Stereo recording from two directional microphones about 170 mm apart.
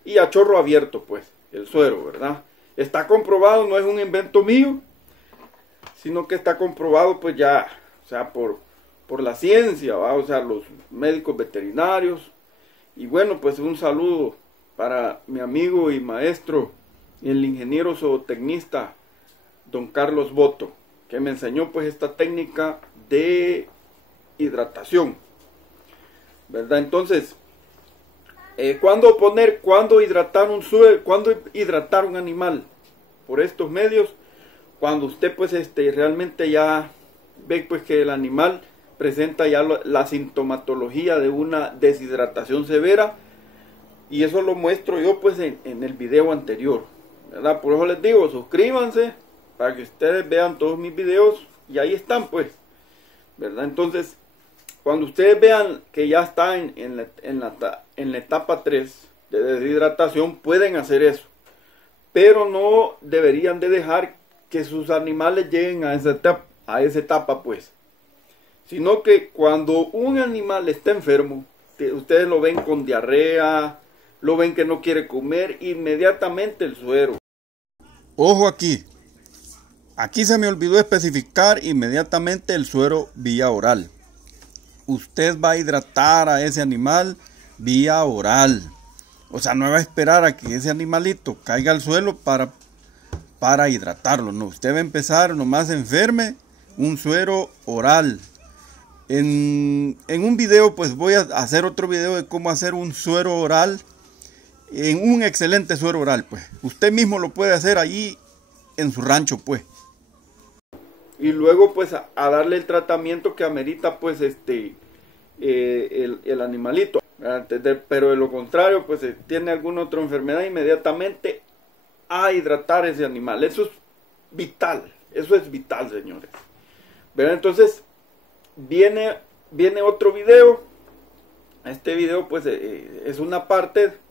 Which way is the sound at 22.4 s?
Centre (ahead or behind).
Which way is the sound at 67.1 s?
Centre (ahead or behind).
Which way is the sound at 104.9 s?
5° right (ahead or behind).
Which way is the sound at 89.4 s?
20° right (ahead or behind).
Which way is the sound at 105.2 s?
20° right (ahead or behind).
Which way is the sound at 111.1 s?
Centre (ahead or behind).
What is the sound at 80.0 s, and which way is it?
Speech, 25° right (ahead or behind).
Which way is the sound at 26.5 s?
Centre (ahead or behind).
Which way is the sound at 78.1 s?
20° right (ahead or behind).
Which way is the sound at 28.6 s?
Centre (ahead or behind).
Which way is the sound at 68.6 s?
Centre (ahead or behind).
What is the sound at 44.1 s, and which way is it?
Speech, centre (ahead or behind).